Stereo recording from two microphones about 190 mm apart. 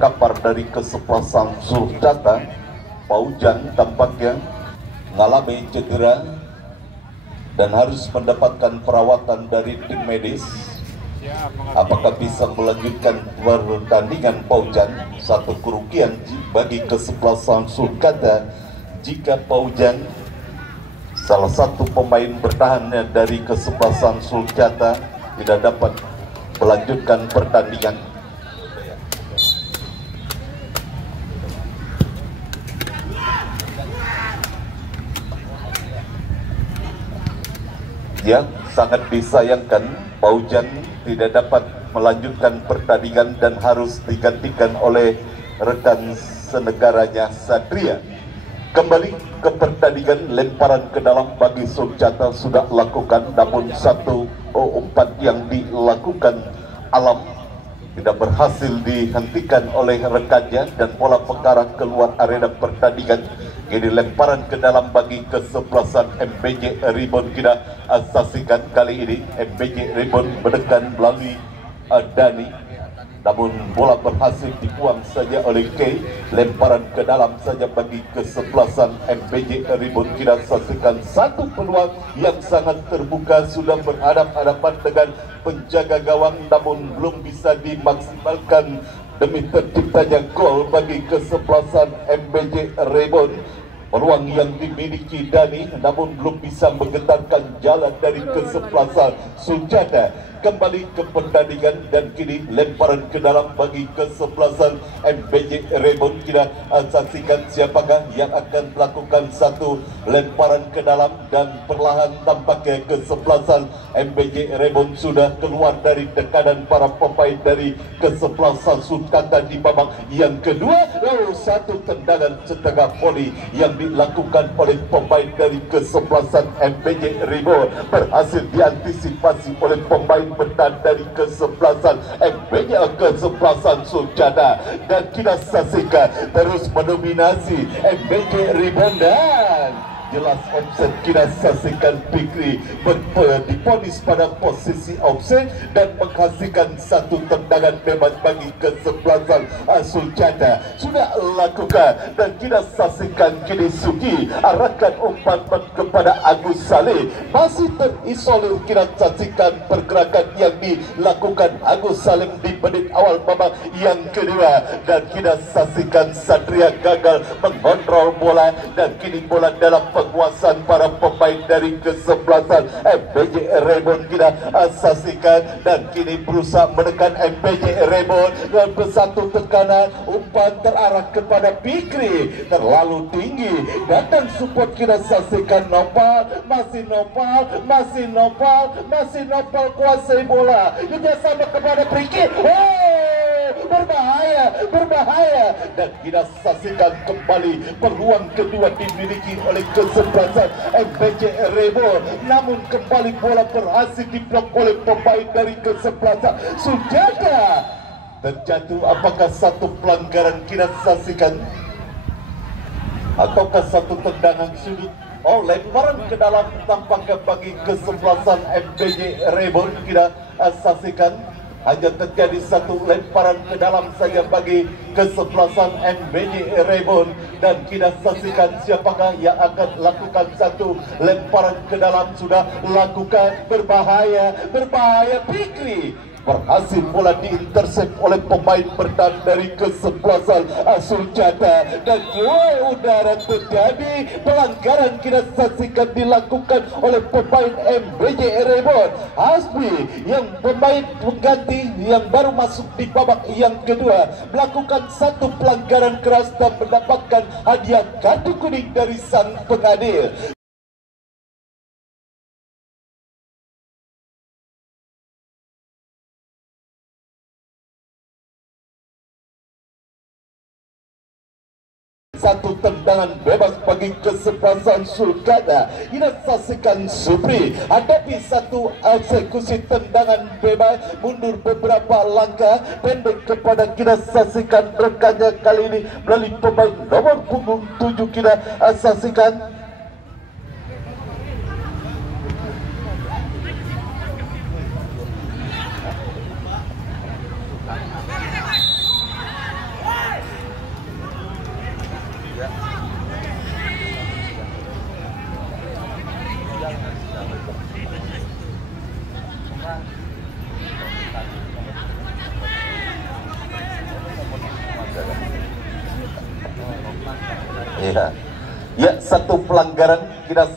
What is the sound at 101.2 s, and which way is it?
A man's voice, 35° right (ahead or behind).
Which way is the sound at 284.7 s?
Centre (ahead or behind).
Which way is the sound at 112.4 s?
35° right (ahead or behind).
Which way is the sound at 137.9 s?
60° right (ahead or behind).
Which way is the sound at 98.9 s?
65° right (ahead or behind).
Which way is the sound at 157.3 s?
30° right (ahead or behind).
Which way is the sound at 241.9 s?
35° right (ahead or behind).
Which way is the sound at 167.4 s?
15° right (ahead or behind).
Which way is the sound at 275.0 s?
30° right (ahead or behind).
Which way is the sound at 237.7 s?
25° right (ahead or behind).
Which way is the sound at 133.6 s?
5° left (ahead or behind).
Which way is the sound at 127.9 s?
Centre (ahead or behind).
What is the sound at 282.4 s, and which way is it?
A man's voice, 30° right (ahead or behind).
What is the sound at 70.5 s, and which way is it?
A man's voice, 25° right (ahead or behind).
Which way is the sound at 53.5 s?
20° right (ahead or behind).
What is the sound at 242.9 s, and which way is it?
Speech, 65° right (ahead or behind).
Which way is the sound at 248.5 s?
30° right (ahead or behind).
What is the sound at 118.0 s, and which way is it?
A man's voice, 65° right (ahead or behind).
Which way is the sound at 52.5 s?
5° left (ahead or behind).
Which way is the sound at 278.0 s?
65° right (ahead or behind).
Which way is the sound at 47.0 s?
20° right (ahead or behind).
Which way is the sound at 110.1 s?
35° right (ahead or behind).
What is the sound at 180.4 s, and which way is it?
Speech, 60° right (ahead or behind).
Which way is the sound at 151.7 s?
Centre (ahead or behind).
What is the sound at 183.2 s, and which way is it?
Speech, 60° right (ahead or behind).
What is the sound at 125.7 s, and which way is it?
A man's voice, 25° right (ahead or behind).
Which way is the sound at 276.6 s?
65° right (ahead or behind).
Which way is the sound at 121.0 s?
55° right (ahead or behind).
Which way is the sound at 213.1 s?
50° right (ahead or behind).